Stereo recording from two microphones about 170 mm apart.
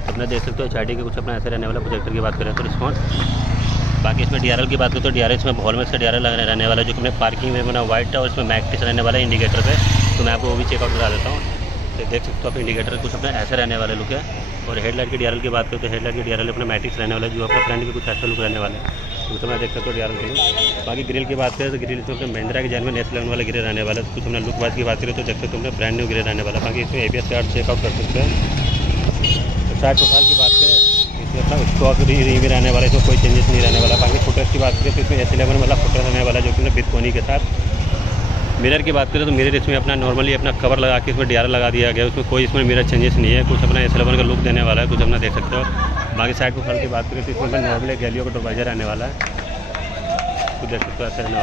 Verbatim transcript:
अपने देख सकते हो एच आई डी के कुछ अपना ऐसे रहने वाला। प्रोजेक्टर की बात करें तो रिस्पॉन्स, बाकी इसमें डी आर एल की बात करें तो डी आर एल इसमें हॉलमार्क से डी आर एल रहने वाला है, जो कि अपने पार्किंग में बना वाइट है और इसमें मैग्नेटिक रहने वाला है इंडिकेटर पे। तो मैं आपको वो भी चेकआउट करा देता हूँ। तो देख सकते हो आप इंडिकेटर कुछ अपने ऐसे रहने वाले लुक है। और हेडलाइट की डी आर एल की बात करें तो हेडलाइट की डी आर एल अपने मैग्नेटिक रहने वाला है, जो अपने फ्रंट में कुछ ऐसा लुक रहने वाला है। तो मैं देख सकता हूँ डी आर एल के। बाकी ग्रिल की बात करें तो ग्रिल इसमें अपने महिंद्रा के जैन में नेक्स्ट लेवल वाला ग्रिल रहने वाला है। कुछ हमने लुक वाइज की बात करें तो देख सकते हो अपने ब्रांड न्यू ग्रिल रहने वाला है। बाकी इसमें ए बी एस का आप चेकआउट कर सकते हैं। तो साइड प्रोफाइल की बात करें इसमें अपना स्टॉक भी रहने वाला है, इसमें कोई चेंजेस नहीं रहने वाला। बाकी फुटरेस्ट की बात करें तो इसमें एस इलेवन वाला फुटरेस्ट रहने वाला है, जो कि विद कोनी के साथ। मिरर की बात करें तो मिरर इसमें अपना नॉर्मली अपना कवर लगा के इसमें डी आर एल लगा दिया गया है, उसमें कोई इसमें मिरर चेंजेस नहीं है। कुछ अपना एस इलेवन का लुक देने वाला है, कुछ अपना देख सकते हो। बाकी साइड प्रोफाइल की बात करें तो इसमें नॉर्मली गैलियो का डोरवाइजर रहने वाला है, कुछ देख सकते हो ऐसे रहने वाला है।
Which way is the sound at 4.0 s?
Centre (ahead or behind).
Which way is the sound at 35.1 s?
10° right (ahead or behind).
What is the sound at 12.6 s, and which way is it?
Speech, 15° right (ahead or behind).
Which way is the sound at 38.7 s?
5° right (ahead or behind).